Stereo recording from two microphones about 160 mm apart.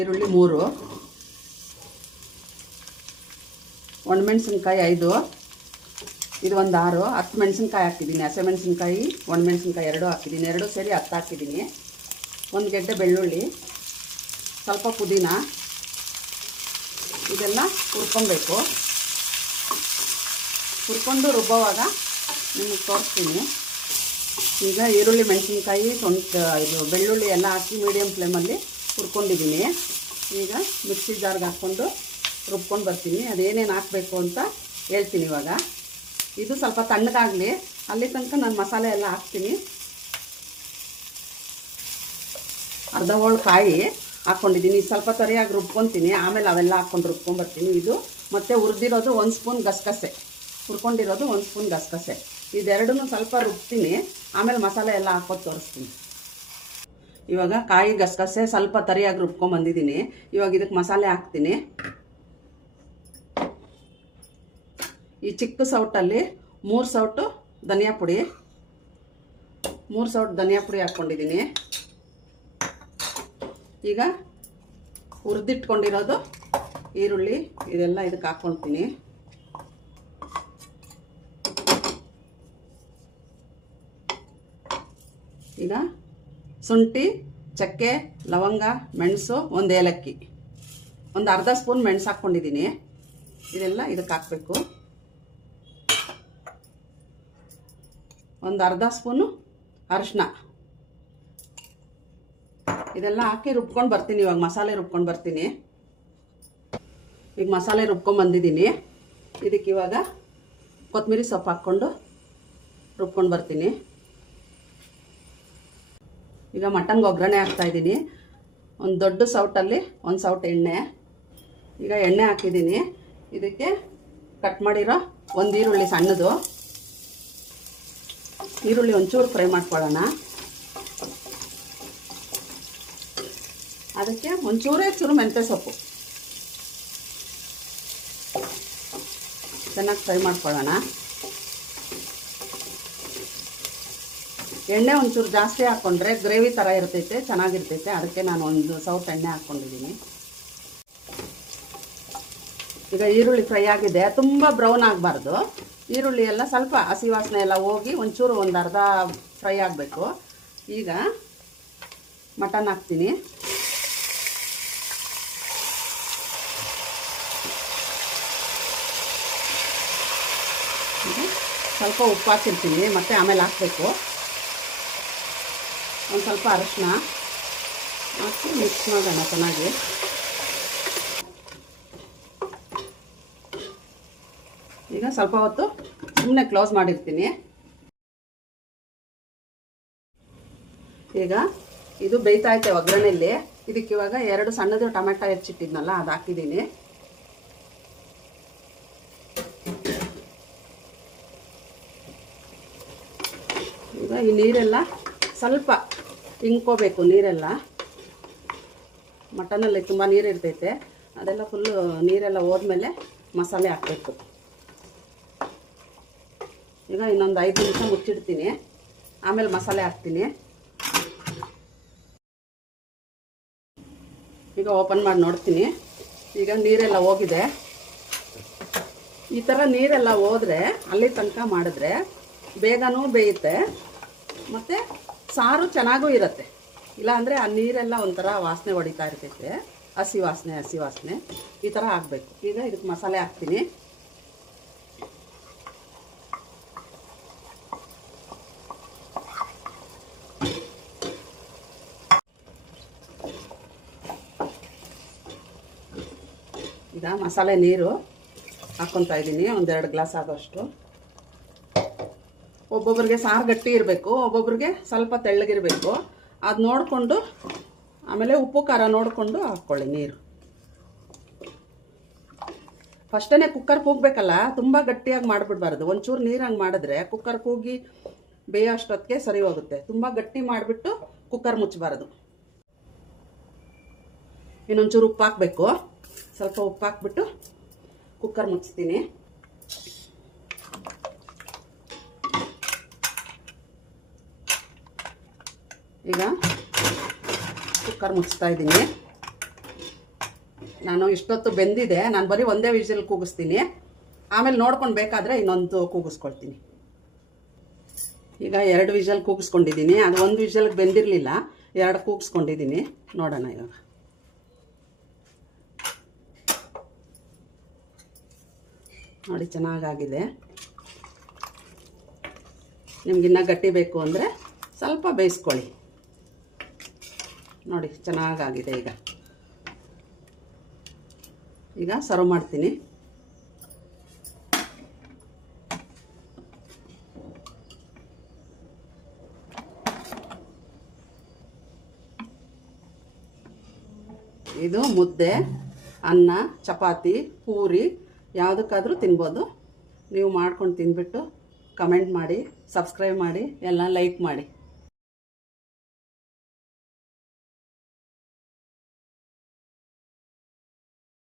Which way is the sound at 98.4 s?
45° right (ahead or behind).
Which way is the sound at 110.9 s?
30° right (ahead or behind).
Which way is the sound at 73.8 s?
40° right (ahead or behind).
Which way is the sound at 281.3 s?
40° right (ahead or behind).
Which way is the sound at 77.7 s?
40° right (ahead or behind).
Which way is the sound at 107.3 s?
35° right (ahead or behind).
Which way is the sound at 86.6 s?
40° right (ahead or behind).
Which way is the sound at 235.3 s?
30° right (ahead or behind).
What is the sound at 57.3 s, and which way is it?
Speech, 40° right (ahead or behind).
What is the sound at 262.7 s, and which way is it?
Speech, 30° right (ahead or behind).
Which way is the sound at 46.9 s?
45° right (ahead or behind).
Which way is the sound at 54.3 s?
45° right (ahead or behind).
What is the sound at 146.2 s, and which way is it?
Speech, 40° right (ahead or behind).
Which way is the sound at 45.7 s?
45° right (ahead or behind).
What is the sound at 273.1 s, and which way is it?
Speech, 40° right (ahead or behind).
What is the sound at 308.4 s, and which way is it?
Speech, 40° right (ahead or behind).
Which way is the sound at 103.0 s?
50° right (ahead or behind).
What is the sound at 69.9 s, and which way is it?
Speech, 50° right (ahead or behind).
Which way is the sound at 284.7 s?
40° right (ahead or behind).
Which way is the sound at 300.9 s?
30° right (ahead or behind).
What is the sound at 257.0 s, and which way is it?
Speech, 40° right (ahead or behind).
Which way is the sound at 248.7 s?
10° right (ahead or behind).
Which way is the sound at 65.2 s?
45° right (ahead or behind).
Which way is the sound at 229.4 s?
40° right (ahead or behind).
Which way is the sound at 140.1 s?
35° right (ahead or behind).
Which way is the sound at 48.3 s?
40° right (ahead or behind).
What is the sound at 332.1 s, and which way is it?
Speech, 35° right (ahead or behind).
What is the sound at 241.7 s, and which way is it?
Speech, 35° right (ahead or behind).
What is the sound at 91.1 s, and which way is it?
Speech, 40° right (ahead or behind).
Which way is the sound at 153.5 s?
40° right (ahead or behind).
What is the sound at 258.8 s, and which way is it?
Speech, 25° right (ahead or behind).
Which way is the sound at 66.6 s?
45° right (ahead or behind).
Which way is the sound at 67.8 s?
40° right (ahead or behind).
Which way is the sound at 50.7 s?
45° right (ahead or behind).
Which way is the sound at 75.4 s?
45° right (ahead or behind).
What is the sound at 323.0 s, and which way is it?
Speech, 40° right (ahead or behind).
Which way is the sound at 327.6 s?
45° right (ahead or behind).